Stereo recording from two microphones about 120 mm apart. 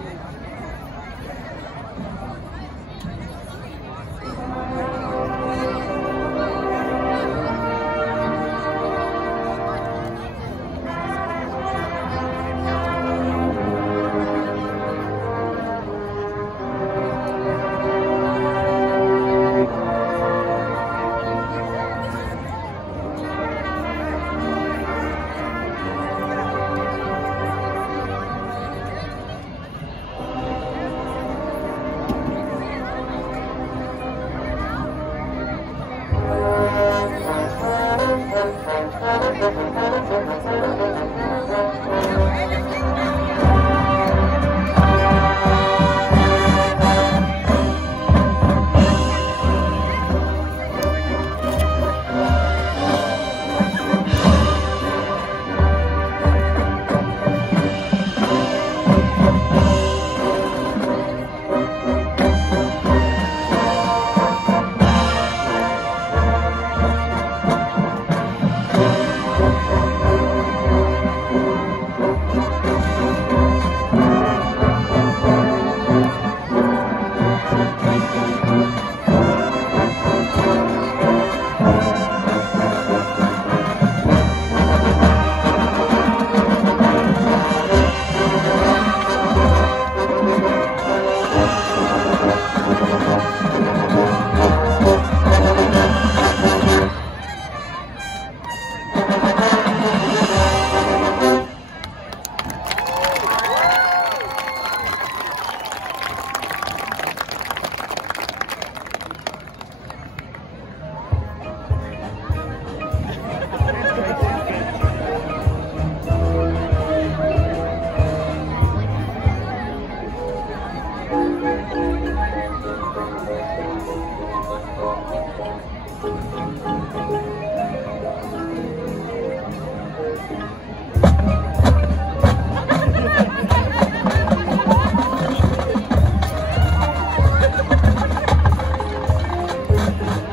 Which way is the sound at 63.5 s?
Centre (ahead or behind).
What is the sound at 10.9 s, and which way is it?
Music, centre (ahead or behind).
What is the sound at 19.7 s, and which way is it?
Music, centre (ahead or behind).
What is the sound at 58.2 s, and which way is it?
Music, centre (ahead or behind).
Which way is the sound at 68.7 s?
Centre (ahead or behind).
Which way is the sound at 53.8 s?
Centre (ahead or behind).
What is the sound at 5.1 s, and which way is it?
Church bell, centre (ahead or behind).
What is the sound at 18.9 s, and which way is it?
Church bell, 20° left (ahead or behind).